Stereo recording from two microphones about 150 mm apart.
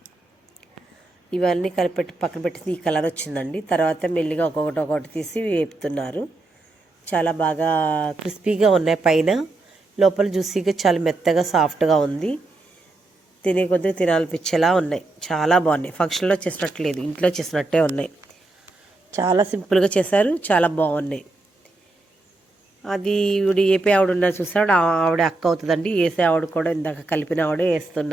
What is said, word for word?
ఇవన్నీ కలిపెట్టి పక్కన పెట్టేసి ఈ కలర్ వచ్చిందండి. తర్వాత మెల్లిగా ఒక్కొక్కటి ఒక్కొక్కటి తీసి వేపుతున్నారు. చాలా బాగా క్రిస్పీగా ఉన్నాయి, పైన లోపల జ్యూసీగా చాలా మెత్తగా సాఫ్ట్గా ఉంది. తినే కొద్దిగా తినాలనిపించేలా ఉన్నాయి. చాలా బాగున్నాయి. ఫంక్షన్లో చేసినట్లేదు, ఇంట్లో చేసినట్టే ఉన్నాయి. చాలా సింపుల్గా చేశారు, చాలా బాగున్నాయి. అది ఇవిడ ఏపీ ఆవిడ ఉన్నారు చూసాడు, ఆవిడ అక్క అవుతుందండి. వేసే ఆవిడ కూడా ఇందాక కలిపిన ఆవిడే వేస్తున్నారు.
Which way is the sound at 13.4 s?
10° left (ahead or behind).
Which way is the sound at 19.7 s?
5° left (ahead or behind).